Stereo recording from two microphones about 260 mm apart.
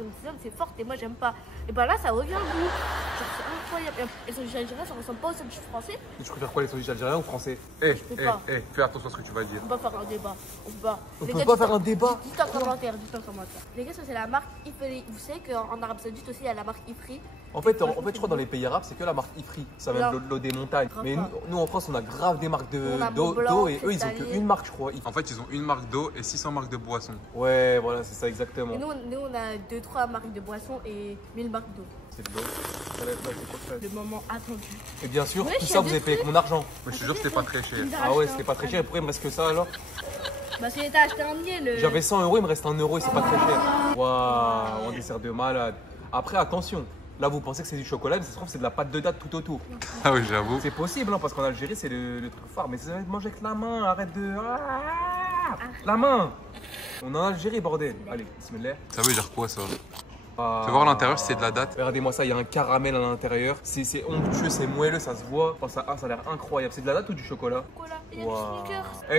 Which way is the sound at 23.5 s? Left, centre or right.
Centre.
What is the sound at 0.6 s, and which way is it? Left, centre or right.
Speech, centre.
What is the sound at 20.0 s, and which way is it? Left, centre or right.
Speech, centre.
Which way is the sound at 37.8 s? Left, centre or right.
Centre.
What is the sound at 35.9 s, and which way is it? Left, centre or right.
Speech, centre.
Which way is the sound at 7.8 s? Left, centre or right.
Centre.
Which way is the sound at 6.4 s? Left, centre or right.
Centre.